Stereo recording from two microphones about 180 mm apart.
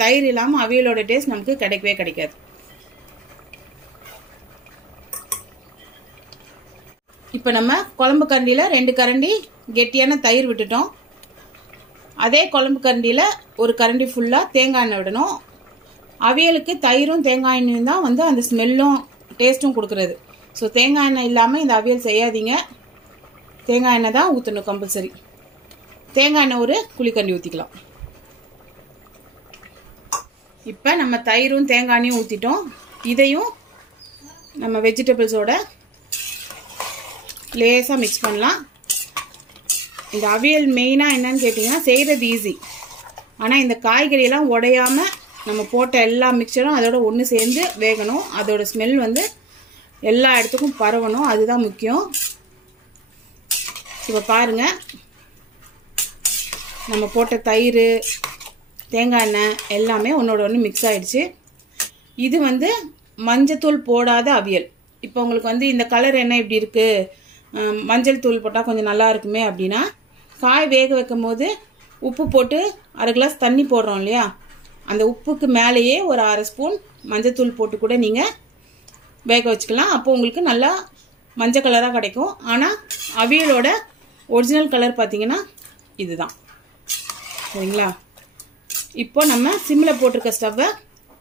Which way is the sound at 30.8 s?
55° right (ahead or behind).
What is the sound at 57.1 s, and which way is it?
Speech, 45° right (ahead or behind).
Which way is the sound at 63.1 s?
40° right (ahead or behind).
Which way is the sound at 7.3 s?
15° right (ahead or behind).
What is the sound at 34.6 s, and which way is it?
Speech, 45° right (ahead or behind).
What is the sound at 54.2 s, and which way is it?
Speech, 45° right (ahead or behind).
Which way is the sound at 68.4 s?
35° right (ahead or behind).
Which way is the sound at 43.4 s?
50° right (ahead or behind).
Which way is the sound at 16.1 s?
35° right (ahead or behind).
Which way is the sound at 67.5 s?
45° right (ahead or behind).